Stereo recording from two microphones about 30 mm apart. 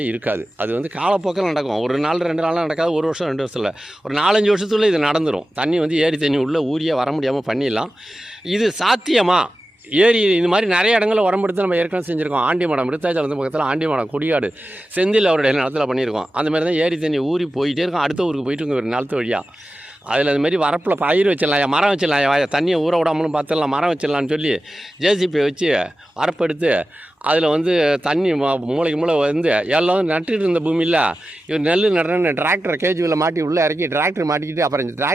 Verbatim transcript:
இருக்காது. அது வந்து காலப்போக்கில் நடக்கும். ஒரு நாள் ரெண்டு நாள் நடக்காது, ஒரு வருஷம் ரெண்டு வருஷம் இல்லை, ஒரு நாலஞ்சு வருஷத்துக்குள்ளே இது நடந்துடும். தண்ணி வந்து ஏரி தண்ணி உள்ளே ஊரியே வர முடியாமல் பண்ணிடலாம். இது சாத்தியமாக ஏரி இது மாதிரி நிறைய இடங்களில் உரம்பெடுத்து நம்ம ஏற்கனவே செஞ்சுருக்கோம். ஆண்டிமடம் விருத்தாச்சலம் பக்கத்தில் ஆண்டிமடம் குடியாடு செந்தில் அவருடைய நிலத்தில் பண்ணியிருக்கோம். அந்த மாதிரி தான் ஏரி தண்ணி ஊறி போயிட்டே இருக்கும், அடுத்த ஊருக்கு போயிட்டு இருக்கும் ஒரு நிலத்து வழியாக. அதில் அதுமாரி வரப்பில் பயிர் வச்சிடலாம், மரம் வச்சிடலாம், தண்ணியை ஊற விடாமலும் பார்த்துடலாம், மரம் வச்சிடலான்னு சொல்லி ஜேசிபியை வச்சு வரப்பெடுத்து அதில் வந்து தண்ணி மூளைக்கு மூளை வந்து எல்லாம் நட்டுட்டு இருந்த பூமியில் இவர் நெல் நடன டிராக்டரை கேஜுவில் மாட்டி உள்ளே இறக்கி டிராக்டர் மாட்டிக்கிட்டு அப்புறம் டிராக்டர்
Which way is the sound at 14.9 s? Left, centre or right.
Right.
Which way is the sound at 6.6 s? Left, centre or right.
Centre.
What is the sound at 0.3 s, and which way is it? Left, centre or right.
Speech, right.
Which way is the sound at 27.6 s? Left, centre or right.
Right.